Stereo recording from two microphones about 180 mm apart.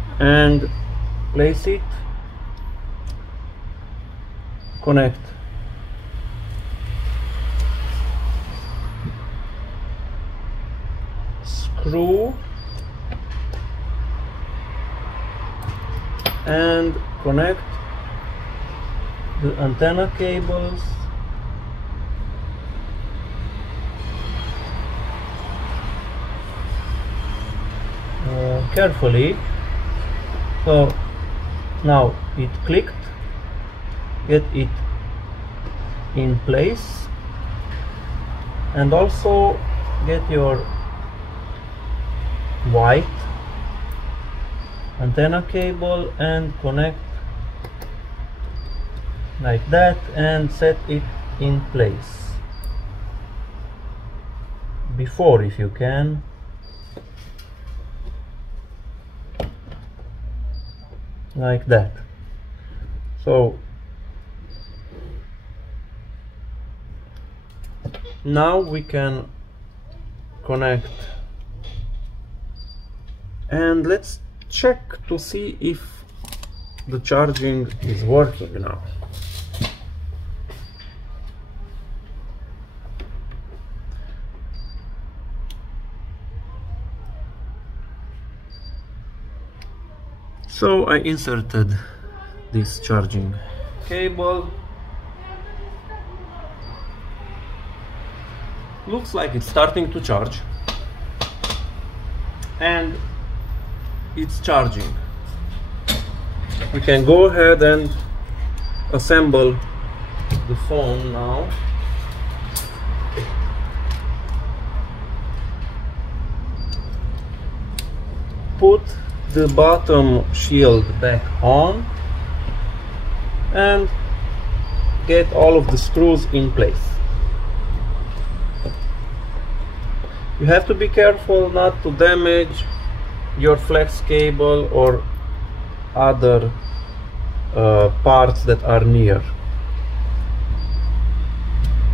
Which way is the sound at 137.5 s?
5° left (ahead or behind).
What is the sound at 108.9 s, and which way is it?
Speech, 15° left (ahead or behind).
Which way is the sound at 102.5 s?
Centre (ahead or behind).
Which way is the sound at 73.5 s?
10° left (ahead or behind).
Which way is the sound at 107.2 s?
15° left (ahead or behind).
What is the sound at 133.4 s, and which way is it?
Speech, 5° right (ahead or behind).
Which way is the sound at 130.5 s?
5° left (ahead or behind).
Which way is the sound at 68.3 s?
5° right (ahead or behind).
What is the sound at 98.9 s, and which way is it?
Speech, 5° left (ahead or behind).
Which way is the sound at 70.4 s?
5° right (ahead or behind).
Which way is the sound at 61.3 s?
10° left (ahead or behind).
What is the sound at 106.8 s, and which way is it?
Speech, 5° right (ahead or behind).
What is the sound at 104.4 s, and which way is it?
Speech, centre (ahead or behind).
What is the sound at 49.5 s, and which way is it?
Speech, centre (ahead or behind).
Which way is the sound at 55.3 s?
5° left (ahead or behind).